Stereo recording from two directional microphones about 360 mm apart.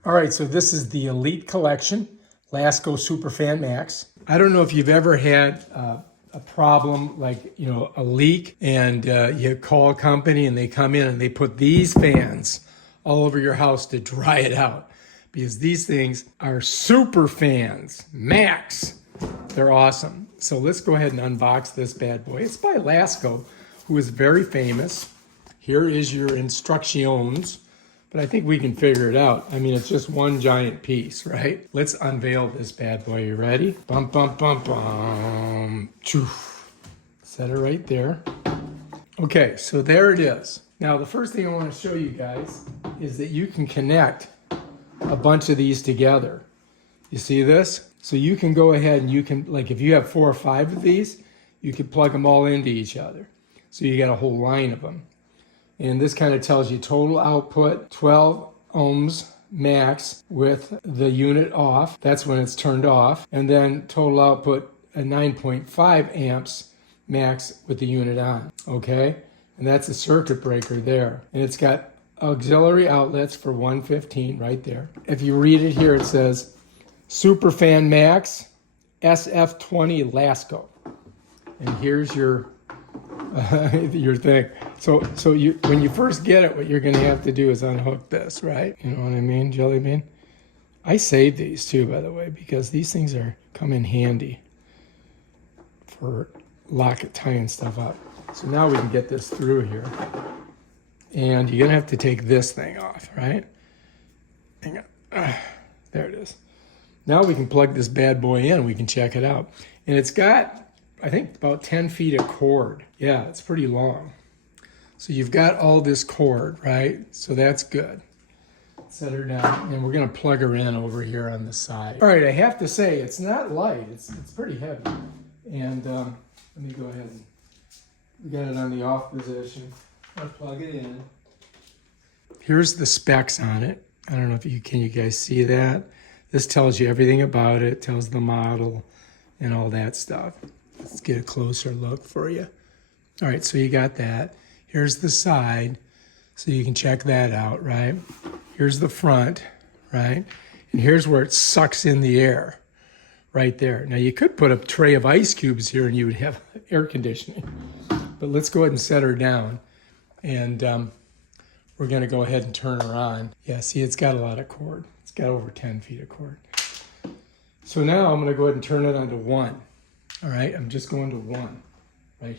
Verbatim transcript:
All right, so this is the Elite Collection, Lasko Superfan Max. I don't know if you've ever had uh, a problem like, you know, a leak, and uh, you call a company and they come in and they put these fans all over your house to dry it out, because these things are Superfans Max. They're awesome. So let's go ahead and unbox this bad boy. It's by Lasko, who is very famous. Here is your instructions. But I think we can figure it out. I mean, it's just one giant piece, right? Let's unveil this bad boy. You ready? Bum, bum, bum, bum. Set it right there. Okay, so there it is. Now, the first thing I want to show you guys is that you can connect a bunch of these together. You see this? So you can go ahead and you can, like if you have four or five of these, you can plug them all into each other. So you got a whole line of them. And this kind of tells you total output, twelve ohms max with the unit off. That's when it's turned off. And then total output, a nine point five amps max with the unit on, okay? And that's a circuit breaker there. And it's got auxiliary outlets for one fifteen right there. If you read it here, it says Superfan Max S F twenty Lasko. And here's your Uh, your thing. So, so you when you first get it, what you're going to have to do is unhook this, right? You know what I mean, Jelly Bean? I save these too, by the way, because these things are come in handy for lock it, tying stuff up. So now we can get this through here, and you're going to have to take this thing off, right? Hang on. Uh, there it is. Now we can plug this bad boy in. We can check it out, and it's got, I think, about ten feet of cord. Yeah, it's pretty long. So you've got all this cord, right? So that's good. Set her down, and we're gonna plug her in over here on the side. All right, I have to say, it's not light. It's, it's pretty heavy. And um, let me go ahead and we got it on the off position. I'll plug it in. Here's the specs on it. I don't know if you can you guys see that? This tells you everything about it, tells the model and all that stuff. Let's get a closer look for you. All right, so you got that. Here's the side, so you can check that out, right? Here's the front, right? And here's where it sucks in the air, right there. Now, you could put a tray of ice cubes here and you would have air conditioning. But let's go ahead and set her down. And um, we're gonna go ahead and turn her on. Yeah, see, it's got a lot of cord. It's got over ten feet of cord. So now I'm gonna go ahead and turn it on to one. All right, I'm just going to one right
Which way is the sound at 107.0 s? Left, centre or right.
Left.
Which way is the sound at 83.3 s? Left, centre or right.
Left.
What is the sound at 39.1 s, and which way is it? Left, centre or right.
Speech, left.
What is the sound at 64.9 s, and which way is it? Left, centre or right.
Speech, left.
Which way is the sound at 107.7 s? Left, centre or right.
Left.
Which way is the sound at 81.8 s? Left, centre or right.
Left.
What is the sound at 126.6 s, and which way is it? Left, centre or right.
Speech, centre.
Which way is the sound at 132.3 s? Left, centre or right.
Left.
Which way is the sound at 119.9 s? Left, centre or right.
Left.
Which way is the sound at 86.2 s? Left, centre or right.
Left.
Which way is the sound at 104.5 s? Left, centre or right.
Left.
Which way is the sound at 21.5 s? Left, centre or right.
Left.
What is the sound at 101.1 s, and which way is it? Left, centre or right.
Speech, left.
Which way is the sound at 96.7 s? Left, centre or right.
Left.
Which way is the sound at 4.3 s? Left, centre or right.
Left.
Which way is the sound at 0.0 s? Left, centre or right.
Centre.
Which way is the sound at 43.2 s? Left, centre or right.
Left.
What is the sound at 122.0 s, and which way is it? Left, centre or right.
Speech, left.